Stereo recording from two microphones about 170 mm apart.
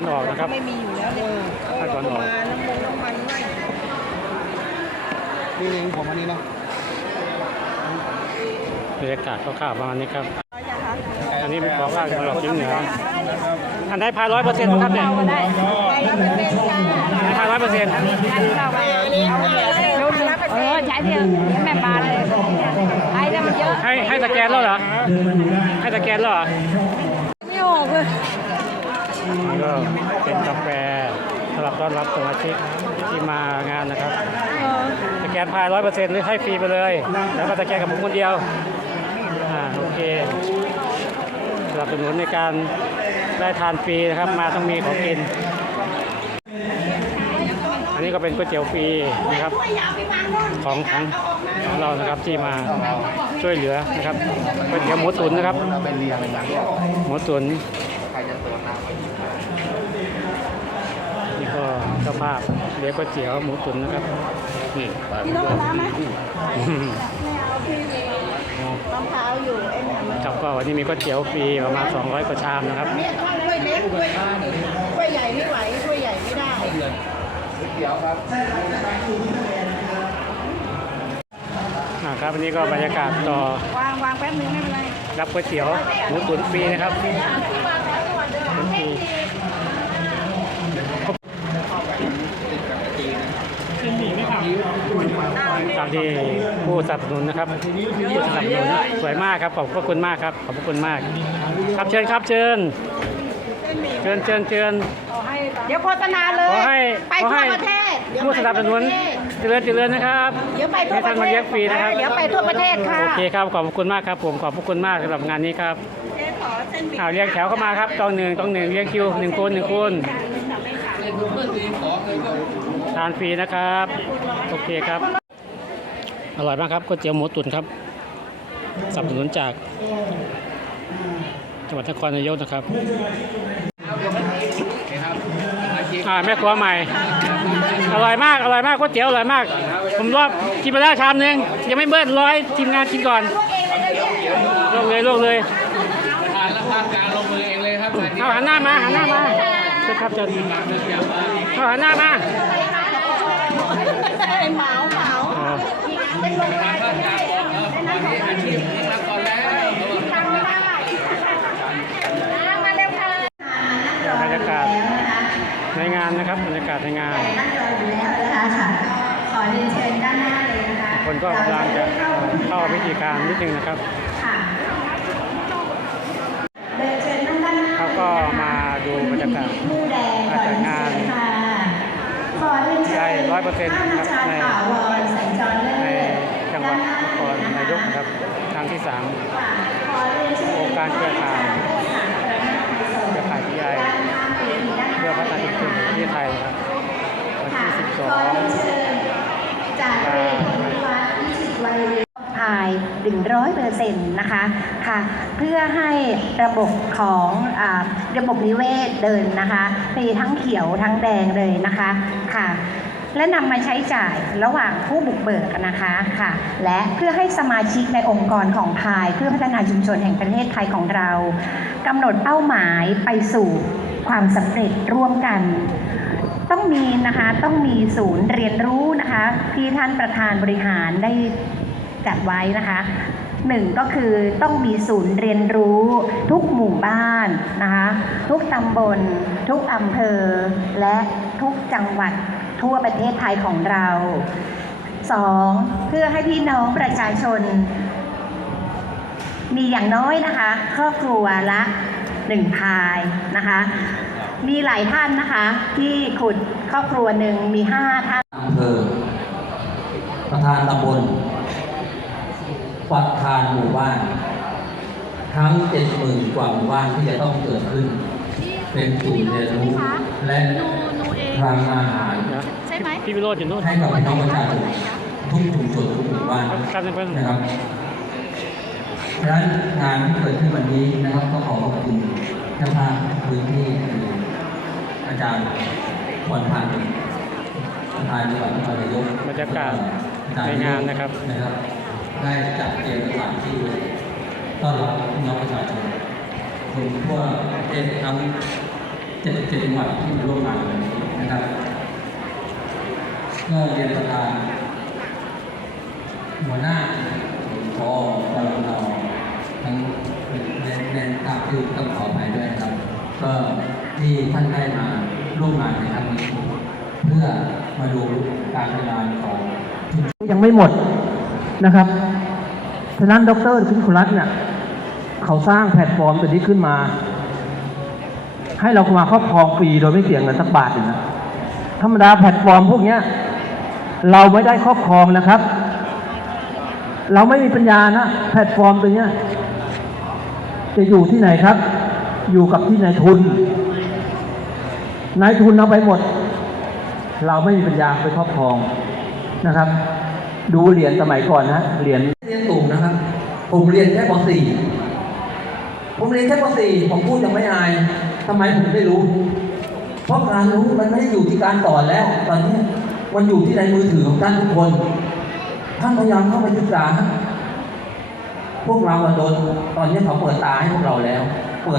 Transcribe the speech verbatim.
ออกนะครับไม่มีอยู่แล้วเนี่ยถ้าก่อนออกมาน้ำมันน้ำมันไม่นี่เองของอันนี้นะบรรยากาศคร่าวๆประมาณนี้ครับอันนี้เป็นของล่างของเราจิ้มเหนืออันได้พายร้อยเปอร์เซ็นต์ครับเนี่ยพายร้อยเปอร์เซ็นต์เออใช้เพียงแม่ปลาเลยไอ้เนี่ยมันเยอะให้ให้สแกนแล้วเหรอให้สแกนแล้วเหรอไม่ออกเลยก็เป็นกาแฟสำหรับต้อนรับสมาชิกที่มางานนะครับสแกนพายร้อยเปอร์เซ็นต์หรือให้ฟรีไปเลยแล้วก็สแกนกับผมคนเดียวอ่าโอเคสนับสนุนในการได้ทานฟรีนะครับมาต้องมีของกินอันนี้ก็เป็นก๋วยเตี๋ยวฟรีนะครับของของของเรานะครับที่มาช่วยเหลือนะครับก๋วยเตี๋ยวหมูตุ๋นนะครับหมูตุ๋นนี่ก็เจ้าภาพเลี้ยงก๋วยเตี๋ยวหมูตุ๋นนะครับนี่ครับก็วันนี้มีก๋วยเตี๋ยวฟรีประมาณสองร้อยกว่าชามนะครับนี่ถ้วยเล็กถ้วยถ้วยใหญ่ไม่ไหวถ้วยใหญ่ไม่ได้เตี๋ยวครับครับวันนี้ก็บรรยากาศต่อวางวางแป๊บนึงไม่เป็นไรรับก๋วยเตี๋ยวหมูตุ๋นฟรีนะครับตามที่ผู้สนับสนุนนะครับผู้สนับสนุนสวยมากครับขอบพระคุณมากครับขอบพระคุณมากครับเชิญครับเชิญเชิญเชิญเชิญเดี๋ยวโฆษณาเลยขอให้ไปทั่วประเทศผู้สนับสนุนเจริญเจริญนะครับเดี๋ยวไปทั่วประเทศมาเลี้ยงฟรีนะครับเดี๋ยวไปทั่วประเทศค่ะโอเคครับขอบคุณมากครับผมขอบคุณมากสำหรับงานนี้ครับข่าวเลี้ยงแถวเข้ามาครับต้องหนึ่งต้องหนึ่งเลี้ยงคิวหนึ่งคนหนึ่งคนทานฟรีนะครับโอเคครับอร่อยมากครับก๋วยเตี๋ยวหมูตุ๋นครับสนับสนุนจากจังหวัดนครนายกนะครับอ่าแม่ครัวใหม่อร่อยมากอร่อยมากก๋วยเตี๋ยวอร่อยมากผมรอบกินไปแล้วชามนึงยังไม่เบิ้ลร้อยทีมงานกินก่อนลงเลยลงเลยทานแล้วทานการลงมือเองเลยครับเอาหันหน้ามาหันหน้ามาเชิญครับเชิญเอาหันหน้ามาเหมาเหมาเป็นลงมาได้ได้นั่นของอาชีพนี่มาก่อนแล้วทำได้มาเร็วค่ะบรรยากาศในงานนะครับบรรยากาศในงานขอเรียนเชิญด้านหน้าเลยนะคะคนก็กำลังจะเข้าพิธีการนิดนึงนะครับเขาก็มาดูบรรยากาศมาจัดงานได้ร้อยเปอร์เซ็นต์นะครับในในจังหวัดนครนายกนะครับครั้งที่สามโครงการเครือข่ายเครือข่ายที่ใหญ่เพื่อพัฒนาชุมชนที่ไทยครับ วันที่สิบสองจากภายหนึ่งร้อยเปอร์เซ็นต์นะคะค่ะเพื่อให้ระบบของอ่าระบบนิเวศเดินนะคะมีทั้งเขียวทั้งแดงเลยนะคะค่ะและนำมาใช้จ่ายระหว่างผู้บุกเบิกนะคะค่ะและเพื่อให้สมาชิกในองค์กรของพายเพื่อพัฒนาชุมชนแห่งประเทศไทยของเรากำหนดเป้าหมายไปสู่ความสำเร็จร่วมกันต้องมีนะคะต้องมีศูนย์เรียนรู้นะคะที่ท่านประธานบริหารได้จัดไว้นะคะหนึ่งก็คือต้องมีศูนย์เรียนรู้ทุกหมู่บ้านนะคะทุกตำบลทุกอำเภอและทุกจังหวัดทั่วประเทศไทยของเราสองเพื่อให้พี่น้องประชาชนมีอย่างน้อยนะคะครอบครัวละหนึ่งพายนะคะมีหลายท่านนะคะที่ขุดครอบครัวหนึ่งมีห้าท่านอำเภอประธานตำบลประธานหมู่บ้านทั้งเจ็ดหมื่นกว่าหมู่บ้านที่จะต้องเกิดขึ้นเป็นศูนย์เรียนรู้และทางอาหารให้กับพี่น้องประชาชนทุกชุมชนทุกหมู่บ้านนะครับดังนั้นงานที่เกิดขึ้นวันนี้นะครับก็ขอขอบคุณเจ้าภาพพื้นที่คืออาจารย์พรพันธ์ประธานจังหวัดนครนายกบรรยากาศในงานนะครับนะครับได้จัดเตรียมสถานที่ต้อนรับพี่น้องประชาชนคนทั่วประเทศทั้งเจ็ดจังหวัดที่ร่วมงานวันนี้นะครับก็เรียนประธานหัวหน้าพอปรนทั้งในในตามที่ต้องขอไปด้วยครับก็ที่ท่านได้มาร่วมงานในครั้งนี้เพื่อมาดูการทำงานของยังไม่หมดนะครับฉะนั้นดร.พิคุรัตน์เนี่ยเขาสร้างแพลตฟอร์มตัวนี้ขึ้นมาให้เรามาครอบครองฟรีโดยไม่เสียเงินสักบาทเลยนะธรรมดาแพลตฟอร์มพวกนี้เราไม่ได้ครอบครองนะครับเราไม่มีปัญญานะแพลตฟอร์มตัวนี้จะอยู่ที่ไหนครับอยู่กับที่นายทุนนายทุนเอาไปหมดเราไม่มีปัญญาไปครอบครองนะครับดูเหรียญสมัยก่อนนะเหรียญเรียนสูงนะครับผมเรียนแค่ป .สี่ ผมเรียนแค่ป .สี่ ผมพูดยังไม่อายทำไมผมไม่รู้เพราะการรู้มันไม่ได้อยู่ที่การสอนแล้วตอนนี้มันอยู่ที่ในมือถือของท่านทุกคนท่านพยายามเข้าไปศึกษาพวกเราโดนตอนนี้เขาเปิดตาให้พวกเราแล้ว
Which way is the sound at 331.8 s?
10° right (ahead or behind).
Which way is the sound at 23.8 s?
Centre (ahead or behind).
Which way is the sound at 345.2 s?
10° right (ahead or behind).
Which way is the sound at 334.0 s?
5° right (ahead or behind).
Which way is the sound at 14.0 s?
Centre (ahead or behind).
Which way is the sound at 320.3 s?
10° right (ahead or behind).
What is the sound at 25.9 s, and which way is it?
Speech, centre (ahead or behind).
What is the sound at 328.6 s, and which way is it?
A man's voice, 10° right (ahead or behind).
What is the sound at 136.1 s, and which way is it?
Speech, centre (ahead or behind).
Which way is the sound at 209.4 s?
Centre (ahead or behind).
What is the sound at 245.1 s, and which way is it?
A woman's voice, centre (ahead or behind).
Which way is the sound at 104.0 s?
10° right (ahead or behind).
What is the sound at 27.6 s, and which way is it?
Speech, 15° left (ahead or behind).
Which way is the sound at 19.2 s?
35° left (ahead or behind).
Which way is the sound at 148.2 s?
5° right (ahead or behind).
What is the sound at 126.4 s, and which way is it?
Speech, 30° right (ahead or behind).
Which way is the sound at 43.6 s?
10° right (ahead or behind).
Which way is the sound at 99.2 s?
5° right (ahead or behind).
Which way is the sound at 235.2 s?
5° left (ahead or behind).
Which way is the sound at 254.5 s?
Centre (ahead or behind).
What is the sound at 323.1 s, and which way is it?
A man's voice, 10° right (ahead or behind).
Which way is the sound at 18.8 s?
40° left (ahead or behind).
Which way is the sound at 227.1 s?
5° left (ahead or behind).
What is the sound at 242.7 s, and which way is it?
A woman's voice, 5° left (ahead or behind).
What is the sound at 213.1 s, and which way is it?
A woman's voice, 5° left (ahead or behind).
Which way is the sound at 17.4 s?
5° right (ahead or behind).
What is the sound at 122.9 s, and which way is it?
Speech, centre (ahead or behind).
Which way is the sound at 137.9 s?
5° left (ahead or behind).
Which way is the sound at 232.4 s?
10° left (ahead or behind).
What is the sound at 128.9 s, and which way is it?
Speech, 30° right (ahead or behind).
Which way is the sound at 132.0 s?
30° right (ahead or behind).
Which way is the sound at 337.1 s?
10° right (ahead or behind).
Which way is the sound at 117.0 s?
10° right (ahead or behind).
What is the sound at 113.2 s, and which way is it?
Speech, centre (ahead or behind).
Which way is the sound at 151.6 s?
10° right (ahead or behind).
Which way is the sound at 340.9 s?
10° right (ahead or behind).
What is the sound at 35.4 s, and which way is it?
Speech, 10° right (ahead or behind).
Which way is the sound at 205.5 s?
Centre (ahead or behind).